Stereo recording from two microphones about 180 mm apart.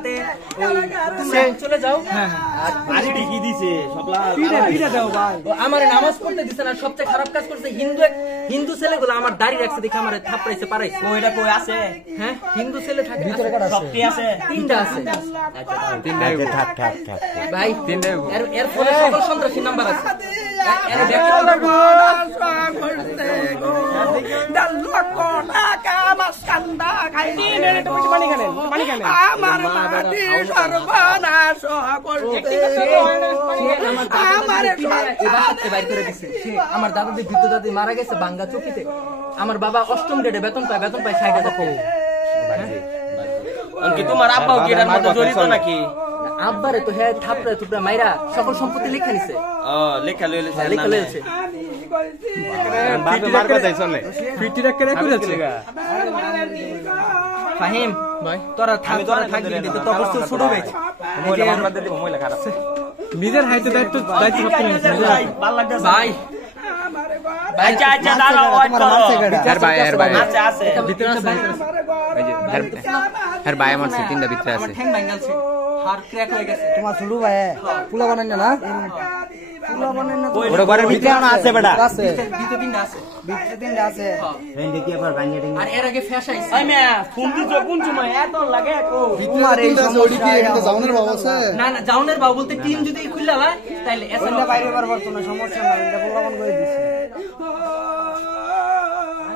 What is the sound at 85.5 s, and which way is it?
Speech, centre (ahead or behind).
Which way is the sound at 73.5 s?
5° left (ahead or behind).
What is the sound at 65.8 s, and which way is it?
Speech, 10° left (ahead or behind).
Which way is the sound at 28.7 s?
5° left (ahead or behind).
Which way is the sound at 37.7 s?
15° left (ahead or behind).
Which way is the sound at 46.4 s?
20° left (ahead or behind).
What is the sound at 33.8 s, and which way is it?
Speech, 15° left (ahead or behind).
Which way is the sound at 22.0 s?
10° left (ahead or behind).